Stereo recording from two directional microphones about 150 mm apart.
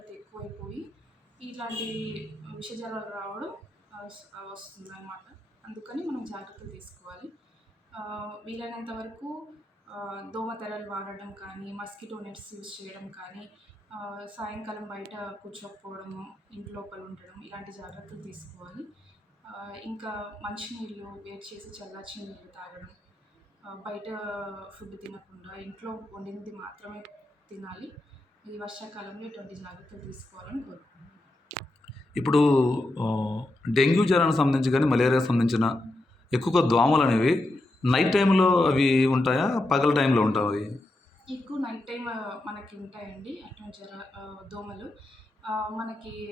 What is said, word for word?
ఎక్కువైపోయి ఇలాంటి విషజాలాలు రావడం వస్తుంది అన్నమాట. అందుకని మనం జాగ్రత్తలు తీసుకోవాలి. వీలైనంత వరకు దోమతెరలు వాడడం కానీ, మస్కిటో నెట్స్ యూజ్ చేయడం కానీ, సాయంకాలం బయట కూర్చోకపోవడము, ఇంటి లోపల ఉండడం, ఇలాంటి జాగ్రత్తలు తీసుకోవాలి. ఇంకా మంచినీళ్ళు వేడి చేసి చల్లార్చి నీళ్ళు తాగడం, బయట ఫుడ్ తినకుండా ఇంట్లో వండింది మాత్రమే తినాలి. ఈ వర్షాకాలంలో ఇటువంటి జాగ్రత్తలు తీసుకోవాలని కోరుకుంటున్నాను. ఇప్పుడు డెంగ్యూ జ్వరానికి సంబంధించి కానీ మలేరియా సంబంధించిన ఎక్కువగా దోమలు అనేవి నైట్ టైంలో అవి ఉంటాయా, పగల టైంలో ఉంటాయి? ఎక్కువ నైట్ టైం మనకి ఉంటాయండి అటువంటి జ్వర దోమలు. మనకి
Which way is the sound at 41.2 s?
35° right (ahead or behind).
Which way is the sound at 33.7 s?
Centre (ahead or behind).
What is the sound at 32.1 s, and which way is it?
Speech, centre (ahead or behind).